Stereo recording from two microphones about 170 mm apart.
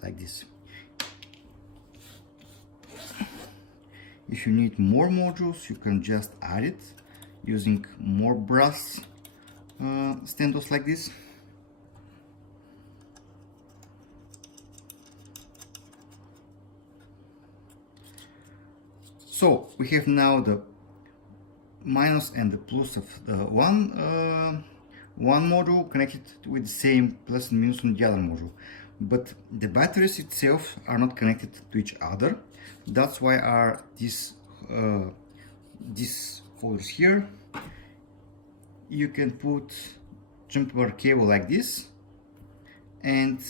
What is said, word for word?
like this. If you need more modules, you can just add it using more brass uh, stendos like this. So we have now the minus and the plus of the one uh, one module connected with the same plus and minus on the other module, but the batteries itself are not connected to each other. That's why are these uh, these holders here. You can put jumper cable like this, and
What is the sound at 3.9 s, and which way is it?
Speech, 60° left (ahead or behind).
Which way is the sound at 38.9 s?
55° left (ahead or behind).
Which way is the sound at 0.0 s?
60° left (ahead or behind).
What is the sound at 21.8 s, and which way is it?
Speech, 55° left (ahead or behind).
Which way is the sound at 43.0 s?
60° left (ahead or behind).